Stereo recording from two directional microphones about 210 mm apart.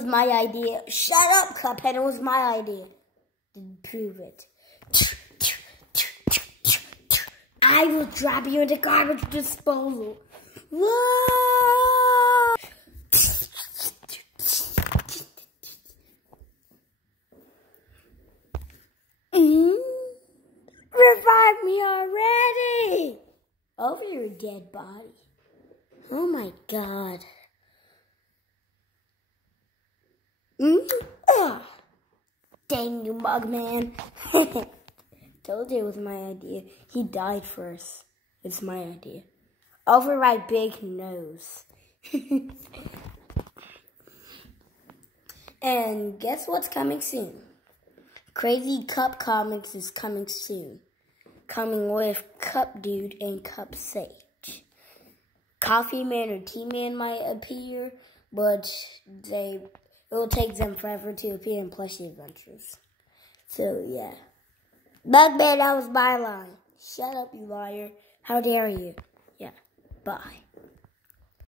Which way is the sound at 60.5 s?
10° left (ahead or behind).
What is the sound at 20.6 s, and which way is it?
Child singing, 25° left (ahead or behind).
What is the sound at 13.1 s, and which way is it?
Beatboxing, 15° left (ahead or behind).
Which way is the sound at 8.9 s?
30° left (ahead or behind).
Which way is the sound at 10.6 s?
20° left (ahead or behind).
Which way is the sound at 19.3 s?
30° left (ahead or behind).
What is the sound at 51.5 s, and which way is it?
A woman's voice, 10° left (ahead or behind).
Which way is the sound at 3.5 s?
15° left (ahead or behind).